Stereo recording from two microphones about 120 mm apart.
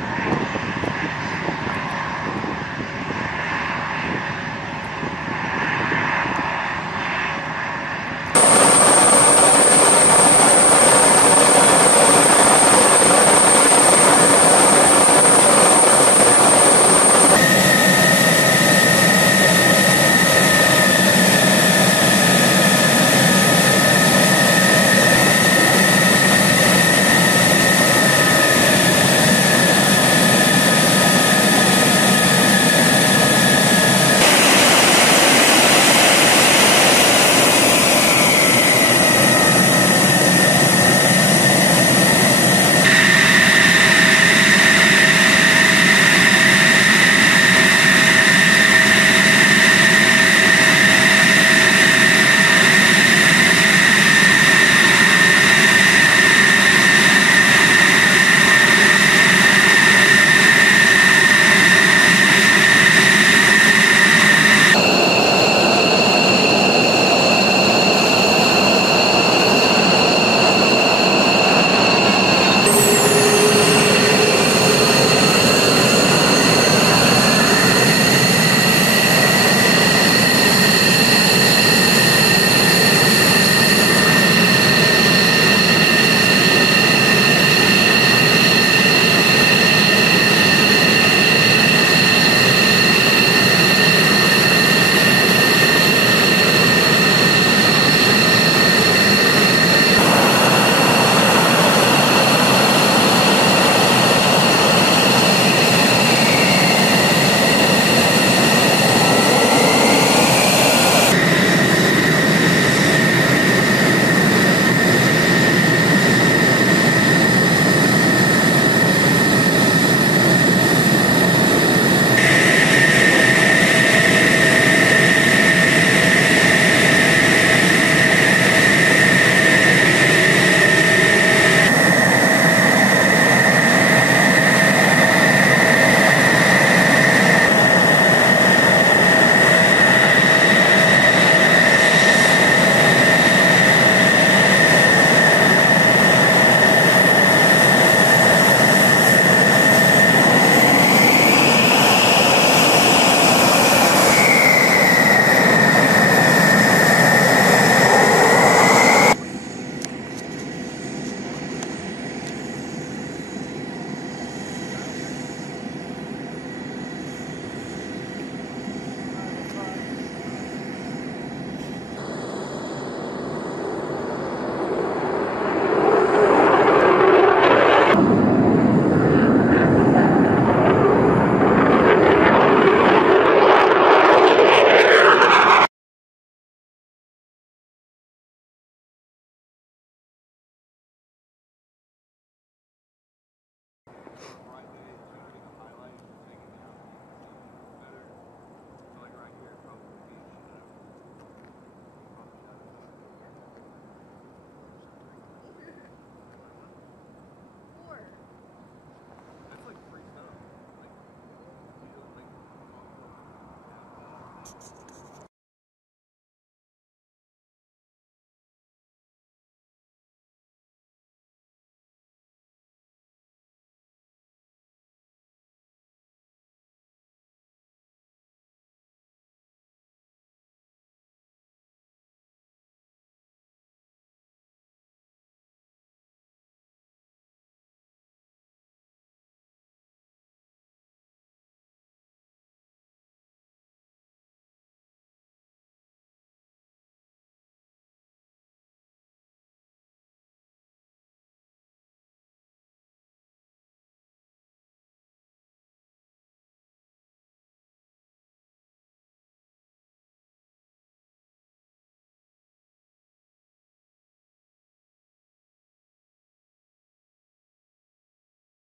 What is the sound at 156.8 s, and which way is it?
Vehicle, 20° left (ahead or behind).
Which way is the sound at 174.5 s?
15° left (ahead or behind).